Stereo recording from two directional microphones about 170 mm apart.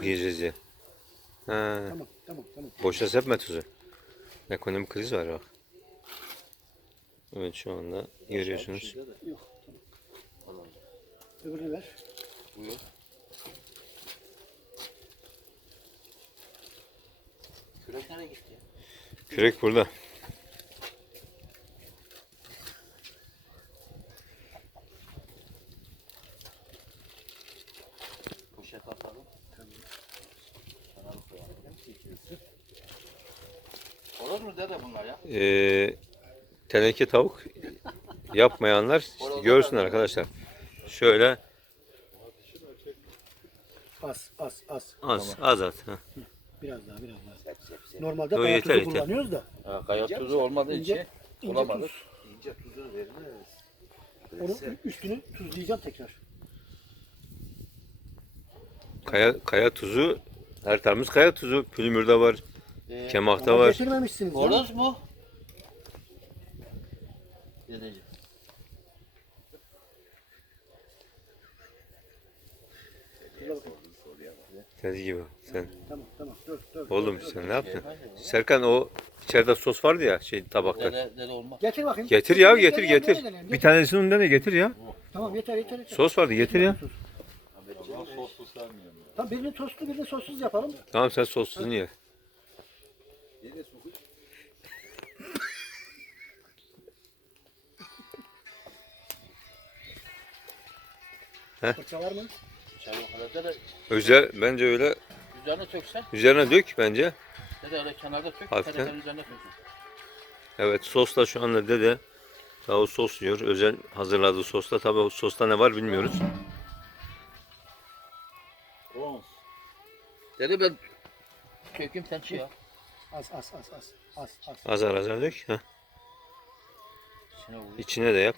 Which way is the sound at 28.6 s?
25° right (ahead or behind).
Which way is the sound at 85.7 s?
5° right (ahead or behind).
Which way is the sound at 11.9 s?
35° right (ahead or behind).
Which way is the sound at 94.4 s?
5° left (ahead or behind).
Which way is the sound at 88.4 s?
Centre (ahead or behind).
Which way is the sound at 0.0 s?
Centre (ahead or behind).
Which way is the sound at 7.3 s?
Centre (ahead or behind).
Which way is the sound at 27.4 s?
5° right (ahead or behind).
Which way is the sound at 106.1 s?
Centre (ahead or behind).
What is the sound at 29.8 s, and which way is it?
Crumpling, centre (ahead or behind).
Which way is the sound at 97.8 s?
20° left (ahead or behind).